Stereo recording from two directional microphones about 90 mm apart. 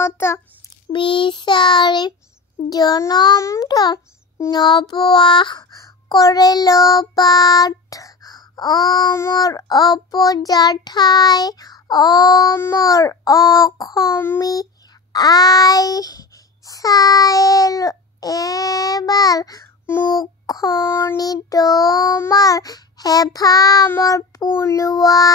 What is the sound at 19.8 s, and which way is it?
Speech, 25° left (ahead or behind).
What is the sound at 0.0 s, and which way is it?
A child's voice, 30° left (ahead or behind).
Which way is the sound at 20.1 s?
45° left (ahead or behind).